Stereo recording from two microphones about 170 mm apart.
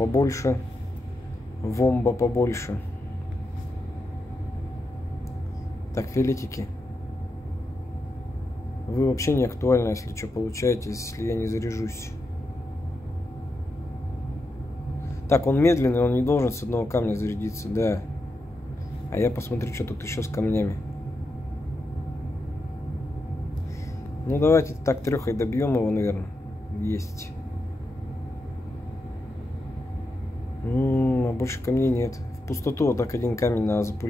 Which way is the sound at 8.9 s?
15° left (ahead or behind).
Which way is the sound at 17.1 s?
15° left (ahead or behind).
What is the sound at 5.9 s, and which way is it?
Speech, 15° left (ahead or behind).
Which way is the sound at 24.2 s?
15° left (ahead or behind).